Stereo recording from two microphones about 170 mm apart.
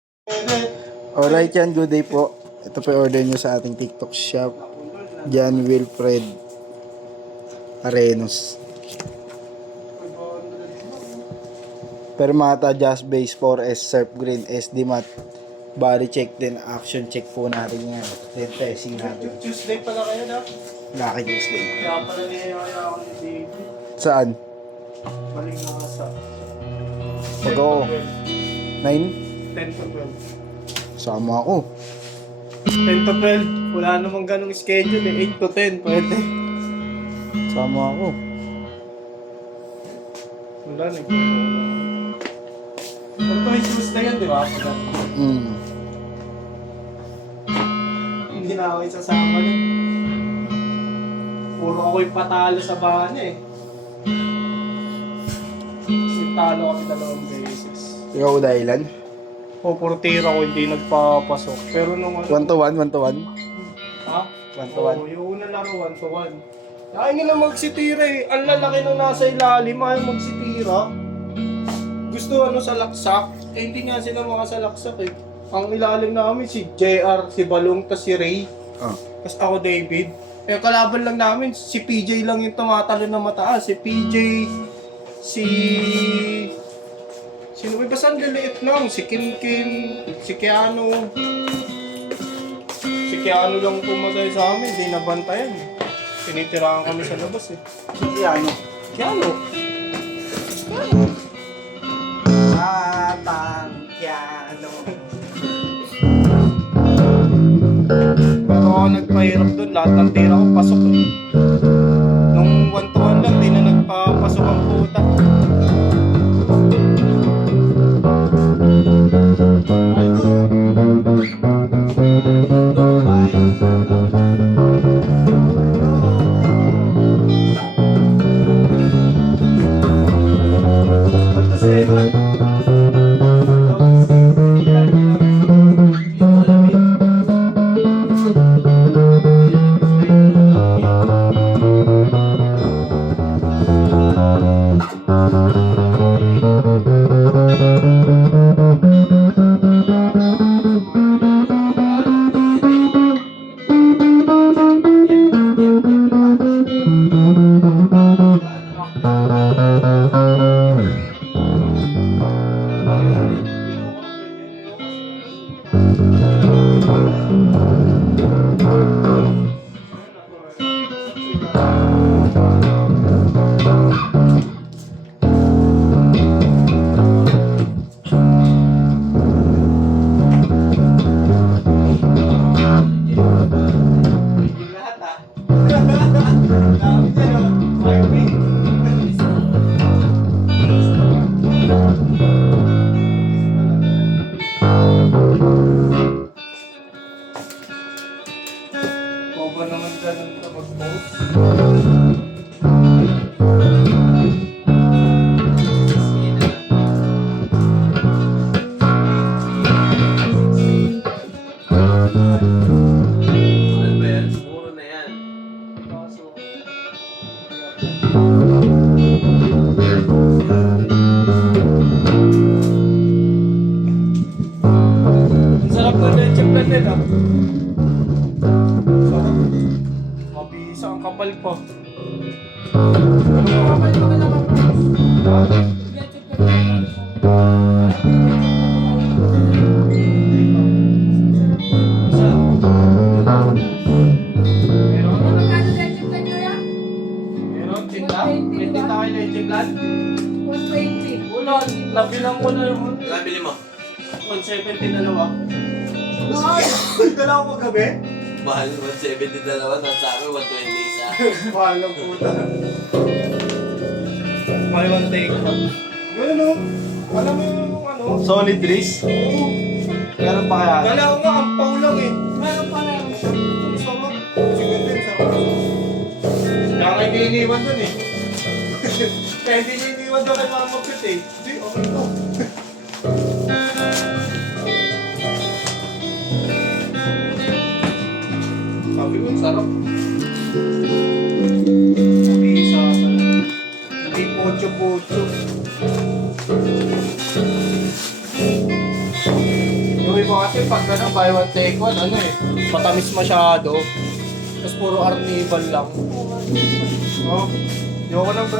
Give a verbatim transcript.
Alright yan, good day po. Ito po order nyo sa ating TikTok shop. John Wilfred Arenos. Permata Just Base four S Surf Green S D Mat. Body check din, action check po natin yan. Then testing natin. Tuesday pala kayo na? Lucky Tuesday. Kaya pala niyayaya ako ni David. Saan? Balik na ka sa Pag-o nine? ten to twelve. Sama ako. ten to twelve. Wala namang ganong schedule eh. eight to ten. Pwede. Sama ako. Wala na. Pero ito may shoes na yan, di ba? Mm. Hindi na ako isasama na. Puro ako'y patalo sa bahan eh. Kasi talo kami dalawang beses. Ikaw dahilan? O, puro tira ko hindi nagpapasok. Pero nung ano... one to one? one to one? Ha? one to one? Oo, yung una lang one to one. Ayaw nila magsitira eh. Ang lalaki nung nasa ilalim, ayaw magsitira. Gusto ano sa laksak. Eh, hindi nga sila makasalaksak eh. Ang ilalim namin si J R, si Balong, tas si Ray. Oh. Tas ako David. Eh, kalaban lang namin, si P J lang yung tumatalo na mataas. Si P J, si... Sino ba? Basta liliit lang. Si Kim Kim, si Keanu. Si Keanu lang pumatay sa amin. Hindi nabantayan. Tinitirahan kami sa labas eh. Si Keanu? Keanu? Keanu? Atang Keanu. Pero ako nagpahirap doon. Lahat ng tira ko pasok eh. Nung one to one lang, di na nagpapasok ang puta. Mabisa ang kapal pa. Kapal pa ka naman. Meron, tinta? May tinta kayo na yung plan? one twenty. Wala, nabilang ko na yung... Nabili mo? one seventy dalawa. Dalawa mo gabi? Mahal, one seventy dalawa, nasa amin one twenty isa. Mahal ng puta. May one take. Gano'n no? Alam mo yung ano? Solid wrist? Oo. Meron pa kaya? Kala ko nga, ang pau lang eh. Meron pa lang. Gusto mo? Siguro din, sarap. Kaya kayo hindi iniwan dun eh. Kaya hindi nyo iniwan doon kay mga magkit eh. Hindi, okay to. Sabi ko, sarap. Hindi isa sa... Hindi pocho-pocho. Yung iba kasi pag ganun, buy one take one, ano eh, matamis masyado. Tapos puro arnival lang. Oh, yung ako nang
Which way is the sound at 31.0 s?
20° right (ahead or behind).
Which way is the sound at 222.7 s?
20° right (ahead or behind).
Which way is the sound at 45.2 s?
30° right (ahead or behind).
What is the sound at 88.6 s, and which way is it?
Speech, 55° left (ahead or behind).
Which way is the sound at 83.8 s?
45° left (ahead or behind).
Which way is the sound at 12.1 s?
25° right (ahead or behind).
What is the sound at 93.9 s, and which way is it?
Speech, 35° left (ahead or behind).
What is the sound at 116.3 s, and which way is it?
Music, 25° right (ahead or behind).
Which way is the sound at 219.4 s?
20° right (ahead or behind).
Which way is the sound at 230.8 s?
15° right (ahead or behind).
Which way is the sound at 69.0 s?
35° right (ahead or behind).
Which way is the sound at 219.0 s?
5° right (ahead or behind).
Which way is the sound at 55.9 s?
60° left (ahead or behind).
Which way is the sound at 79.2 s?
40° left (ahead or behind).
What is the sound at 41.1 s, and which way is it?
Music, 45° left (ahead or behind).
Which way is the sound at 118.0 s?
20° right (ahead or behind).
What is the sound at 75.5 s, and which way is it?
Speech, 25° left (ahead or behind).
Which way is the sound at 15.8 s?
40° right (ahead or behind).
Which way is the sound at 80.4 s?
25° left (ahead or behind).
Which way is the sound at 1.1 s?
30° right (ahead or behind).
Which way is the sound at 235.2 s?
20° right (ahead or behind).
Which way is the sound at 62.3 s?
25° right (ahead or behind).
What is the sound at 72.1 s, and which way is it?
Speech, 40° left (ahead or behind).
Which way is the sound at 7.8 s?
25° right (ahead or behind).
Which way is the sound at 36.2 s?
50° left (ahead or behind).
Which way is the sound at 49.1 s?
50° left (ahead or behind).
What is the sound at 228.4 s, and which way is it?
Music, 20° right (ahead or behind).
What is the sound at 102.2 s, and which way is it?
Music, 20° right (ahead or behind).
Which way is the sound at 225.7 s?
40° right (ahead or behind).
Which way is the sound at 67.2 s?
60° right (ahead or behind).